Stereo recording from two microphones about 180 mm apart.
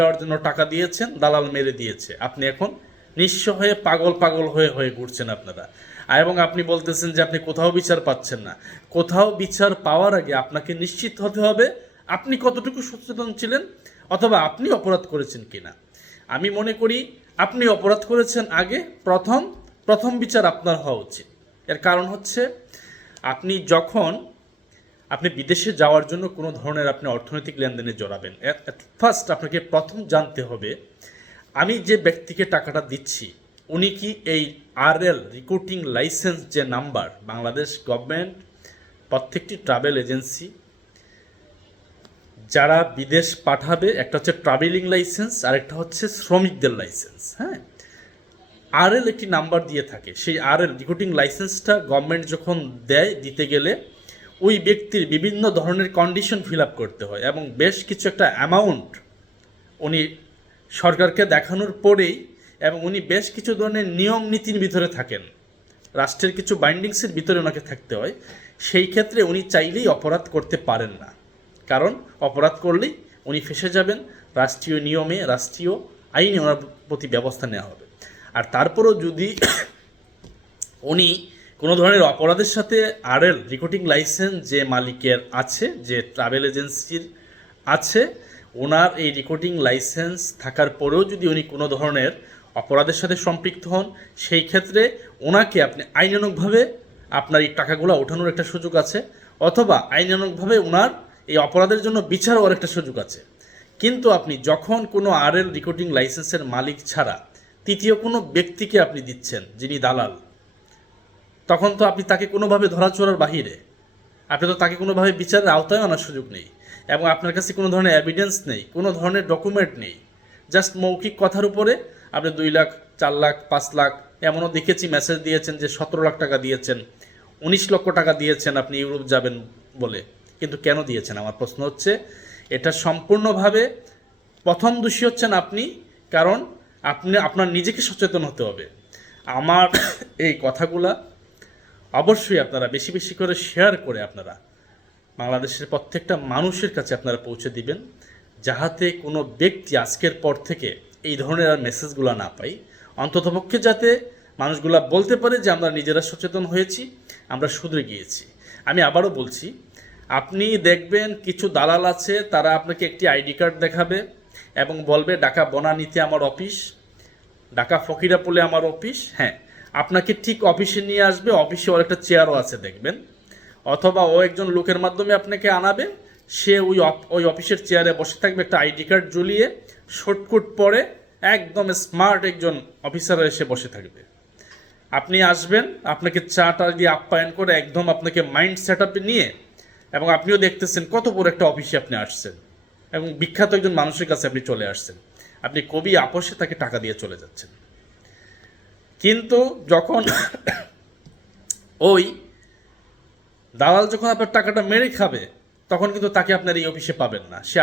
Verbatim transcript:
দেওয়ার জন্য টাকা দিয়েছেন, দালাল মেরে দিয়েছে, আপনি এখন নিঃস্ব হয়ে পাগল পাগল হয়ে হয়ে ঘুরছেন আপনারা। এবং আপনি বলতেছেন যে আপনি কোথাও বিচার পাচ্ছেন না। কোথাও বিচার পাওয়ার আগে আপনাকে নিশ্চিত হতে হবে আপনি কতটুকু সচেতন ছিলেন অথবা আপনি অপরাধ করেছেন কিনা। আমি মনে করি আপনি অপরাধ করেছেন আগে, প্রথম প্রথম বিচার আপনার হওয়া উচিত। এর কারণ হচ্ছে আপনি যখন আপনি বিদেশে যাওয়ার জন্য কোনো ধরনের আপনি অর্থনৈতিক লেনদেনে জড়াবেন, ফার্স্ট আপনাকে প্রথম জানতে হবে আমি যে ব্যক্তিকে টাকাটা দিচ্ছি উনি কি এই আর এল রিক্রুটিং লাইসেন্স যে নাম্বার বাংলাদেশ গভর্নমেন্ট প্রত্যেকটি ট্রাভেল এজেন্সি যারা বিদেশ পাঠাবে, একটা হচ্ছে ট্রাভেলিং লাইসেন্স আর একটা হচ্ছে শ্রমিকদের লাইসেন্স, হ্যাঁ, আর এল একটি নাম্বার দিয়ে থাকে। সেই আর এল রিক্রুটিং লাইসেন্সটা গভর্নমেন্ট যখন দেয়, দিতে গেলে ওই ব্যক্তির বিভিন্ন ধরনের কন্ডিশন ফিল আপ করতে হয় এবং বেশ কিছু একটা অ্যামাউন্ট উনি সরকারকে দেখানোর পরেই, এবং উনি বেশ কিছু ধরনের নিয়ম নীতির ভিতরে থাকেন, রাষ্ট্রের কিছু বাইন্ডিংসের ভিতরে ওনাকে থাকতে হয়। সেই ক্ষেত্রে উনি চাইলেই অপরাধ করতে পারেন না, কারণ অপরাধ করলেই উনি ফেসে যাবেন, রাষ্ট্রীয় নিয়মে রাষ্ট্রীয় আইনে ওনার প্রতি ব্যবস্থা নেওয়া হবে। আর তারপরও যদি উনি কোনো ধরনের অপরাধের সাথে আর এল রিক্রুটিং লাইসেন্স যে মালিকের আছে, যে ট্রাভেল এজেন্সির আছে, ওনার এই রিক্রুটিং লাইসেন্স থাকার পরেও যদি উনি কোনো ধরনের অপরাধের সাথে সম্পৃক্ত হন, সেই ক্ষেত্রে ওনাকে আপনি আইনানুগভাবে আপনার এই টাকাগুলো ওঠানোর একটা সুযোগ আছে, অথবা আইনানুগভাবে ওনার এই অপরাধের জন্য বিচার হওয়ার একটা সুযোগ আছে। কিন্তু আপনি যখন কোনো আর এল রিক্রুটিং লাইসেন্সের মালিক ছাড়া তৃতীয় কোনো ব্যক্তিকে আপনি দিচ্ছেন যিনি দালাল, তখন তো আপনি তাকে কোনোভাবে ধরাছোড়ার বাহিরে, আপনি তো তাকে কোনোভাবে বিচারের আওতায় আনার সুযোগ নেই, এবং আপনার কাছে কোনো ধরনের এভিডেন্স নেই, কোনো ধরনের ডকুমেন্ট নেই, জাস্ট মৌখিক কথার উপরে আপনি দুই লাখ চার লাখ পাঁচ লাখ এমনও দেখেছি মেসেজ দিয়েছেন যে সতেরো লাখ টাকা দিয়েছেন, উনিশ লক্ষ টাকা দিয়েছেন আপনি ইউরোপ যাবেন বলে। কিন্তু কেন দিয়েছেন? আমার প্রশ্ন হচ্ছে এটা সম্পূর্ণভাবে প্রথম দোষী হচ্ছেন আপনি, কারণ আপনি আপনার নিজেকে সচেতন হতে হবে। আমার এই কথাগুলা অবশ্যই আপনারা বেশি বেশি করে শেয়ার করে আপনারা বাংলাদেশের প্রত্যেকটা মানুষের কাছে আপনারা পৌঁছে দিবেন, যাহাতে কোনো ব্যক্তি আজকের পর থেকে এই ধরনের আর মেসেজগুলো না পাই, অন্ততপক্ষে যাতে মানুষগুলা বলতে পারে যে আমরা নিজেরা সচেতন হয়েছি, আমরা শুধরে গিয়েছি। আমি আবারও বলছি, আপনি দেখবেন কিছু দালাল আছে, তারা আপনাকে একটি আইডি কার্ড দেখাবে এবং বলবে ঢাকা বনানীতে আমার অফিস, ঢাকা ফকিরাপুলে আমার অফিস, হ্যাঁ, আপনাকে ঠিক অফিসে নিয়ে আসবে, অফিসে ওর একটা চেয়ারও আছে দেখবেন, অথবা ও একজন লোকের মাধ্যমে আপনাকে আনাবে, সে ওই ওই অফিসের চেয়ারে বসে থাকবে, একটা আইডি কার্ড ঝুলিয়ে শর্টকুট পরে একদম স্মার্ট একজন অফিসার এসে বসে থাকবে। আপনি আসবেন, আপনাকে চাটা দিয়ে আপ্যায়ন করে একদম আপনাকে মাইন্ড সেট আপে নিয়ে, এবং আপনিও দেখতেছেন কত বড় একটা অফিসে আপনি আসছেন এবং বিখ্যাত একজন মানুষের কাছে আপনি চলে আসছেন, আপনি কবি আপোষে তাকে টাকা দিয়ে চলে যাচ্ছেন। কিন্তু যখন ওই দালাল যখন আপনার টাকাটা মেরে খাবে, তখন কিন্তু তাকে আপনার এই অফিসে পাবেন না। সে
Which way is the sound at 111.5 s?
15° left (ahead or behind).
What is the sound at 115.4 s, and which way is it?
Speech, 15° left (ahead or behind).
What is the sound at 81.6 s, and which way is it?
Speech, 15° left (ahead or behind).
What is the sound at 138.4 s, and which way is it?
Speech, 15° left (ahead or behind).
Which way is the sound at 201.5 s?
15° left (ahead or behind).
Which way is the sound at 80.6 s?
15° left (ahead or behind).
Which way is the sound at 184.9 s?
15° left (ahead or behind).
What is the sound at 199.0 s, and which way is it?
Speech, 15° left (ahead or behind).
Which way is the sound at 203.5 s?
15° left (ahead or behind).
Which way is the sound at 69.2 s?
15° left (ahead or behind).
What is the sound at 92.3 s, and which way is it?
Speech, 15° left (ahead or behind).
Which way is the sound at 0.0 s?
15° left (ahead or behind).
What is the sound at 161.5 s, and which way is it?
A man's voice, 15° left (ahead or behind).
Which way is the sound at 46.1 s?
15° left (ahead or behind).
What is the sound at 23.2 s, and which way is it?
A man's voice, 15° left (ahead or behind).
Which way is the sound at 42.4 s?
15° left (ahead or behind).